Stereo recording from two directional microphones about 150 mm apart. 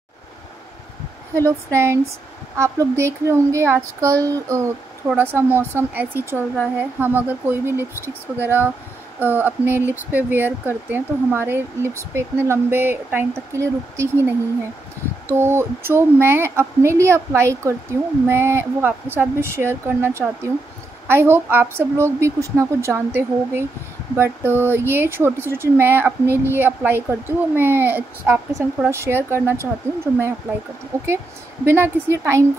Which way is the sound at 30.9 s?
15° right (ahead or behind).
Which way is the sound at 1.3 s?
20° right (ahead or behind).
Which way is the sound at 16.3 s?
15° right (ahead or behind).